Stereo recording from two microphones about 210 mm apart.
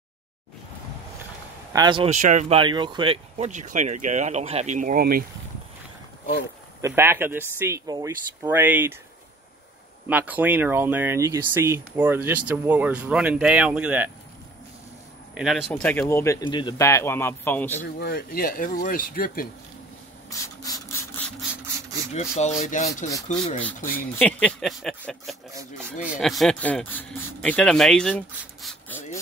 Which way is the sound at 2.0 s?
35° right (ahead or behind).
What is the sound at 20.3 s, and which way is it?
Ratchet, 15° left (ahead or behind).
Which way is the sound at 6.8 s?
10° right (ahead or behind).